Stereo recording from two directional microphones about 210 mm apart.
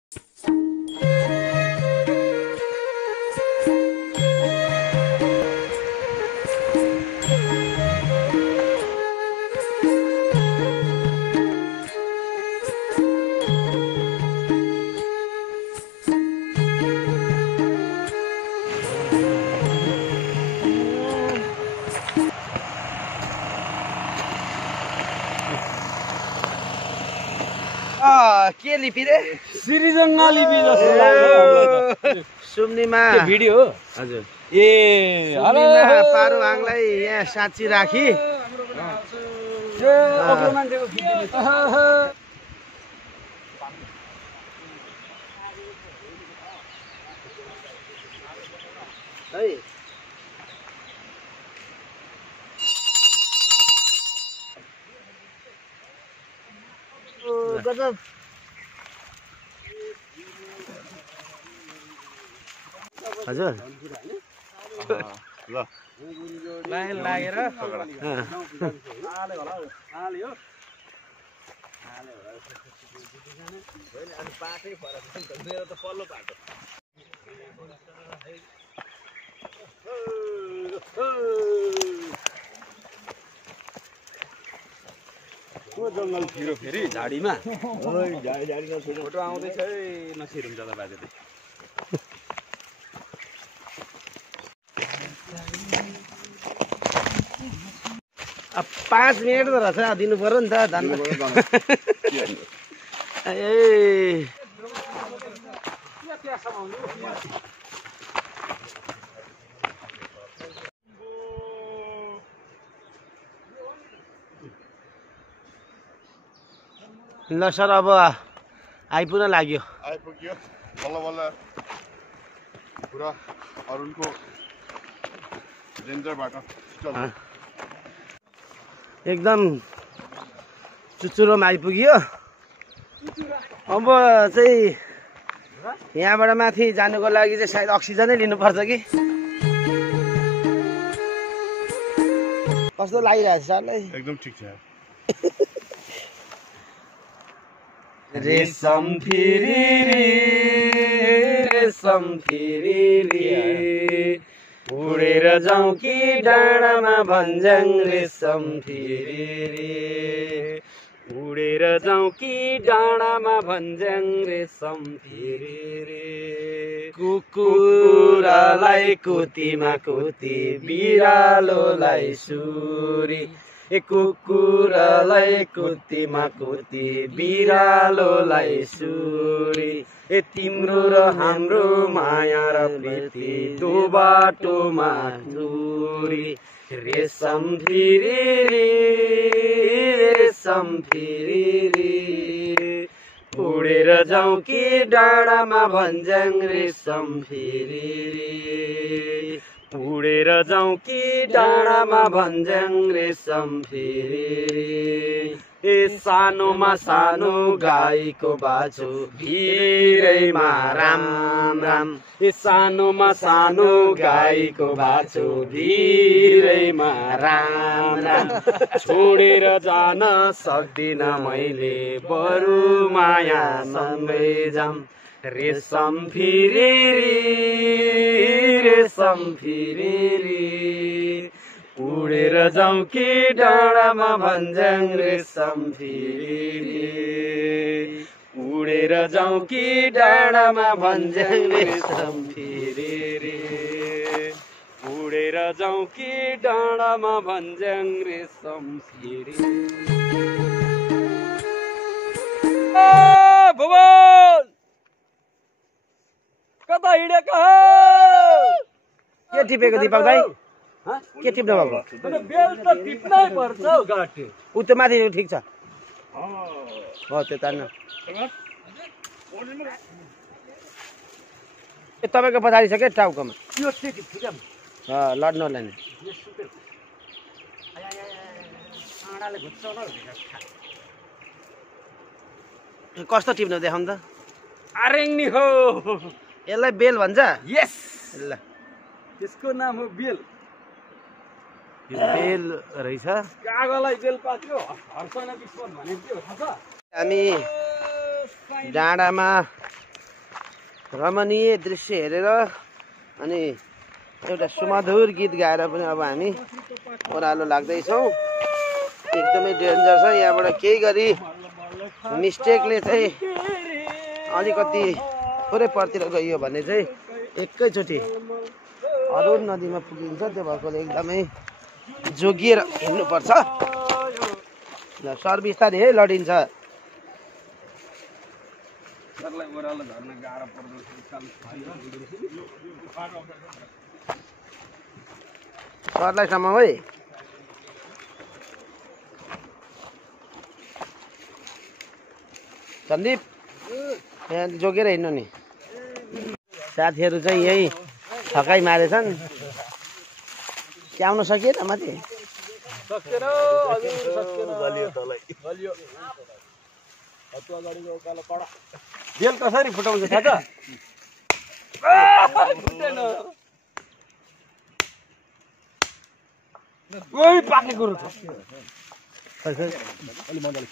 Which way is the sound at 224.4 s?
5° left (ahead or behind).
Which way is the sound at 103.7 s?
Centre (ahead or behind).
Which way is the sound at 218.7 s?
30° left (ahead or behind).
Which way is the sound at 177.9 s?
10° left (ahead or behind).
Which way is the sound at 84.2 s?
30° left (ahead or behind).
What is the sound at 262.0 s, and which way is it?
A man's voice, 5° left (ahead or behind).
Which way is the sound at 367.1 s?
10° right (ahead or behind).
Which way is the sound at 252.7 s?
Centre (ahead or behind).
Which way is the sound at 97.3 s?
40° right (ahead or behind).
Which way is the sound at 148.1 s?
15° right (ahead or behind).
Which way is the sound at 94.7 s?
40° right (ahead or behind).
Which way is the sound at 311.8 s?
20° right (ahead or behind).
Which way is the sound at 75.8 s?
5° left (ahead or behind).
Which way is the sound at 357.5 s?
30° left (ahead or behind).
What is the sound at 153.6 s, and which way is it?
Mantra, 10° left (ahead or behind).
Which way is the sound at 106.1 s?
20° right (ahead or behind).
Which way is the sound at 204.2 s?
20° left (ahead or behind).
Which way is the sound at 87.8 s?
40° left (ahead or behind).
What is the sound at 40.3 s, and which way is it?
A man's voice, 5° right (ahead or behind).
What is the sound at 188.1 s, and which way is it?
Chant, 10° left (ahead or behind).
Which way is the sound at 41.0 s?
25° right (ahead or behind).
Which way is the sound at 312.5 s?
5° right (ahead or behind).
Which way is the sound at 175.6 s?
10° right (ahead or behind).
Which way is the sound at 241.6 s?
10° left (ahead or behind).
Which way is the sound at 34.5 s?
30° right (ahead or behind).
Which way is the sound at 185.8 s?
15° left (ahead or behind).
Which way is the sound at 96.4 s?
35° right (ahead or behind).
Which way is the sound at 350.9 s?
15° right (ahead or behind).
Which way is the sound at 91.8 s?
20° left (ahead or behind).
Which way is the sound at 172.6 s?
20° left (ahead or behind).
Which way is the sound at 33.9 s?
10° right (ahead or behind).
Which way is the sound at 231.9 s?
10° left (ahead or behind).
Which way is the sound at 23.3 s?
10° right (ahead or behind).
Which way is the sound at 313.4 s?
5° right (ahead or behind).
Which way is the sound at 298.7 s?
5° right (ahead or behind).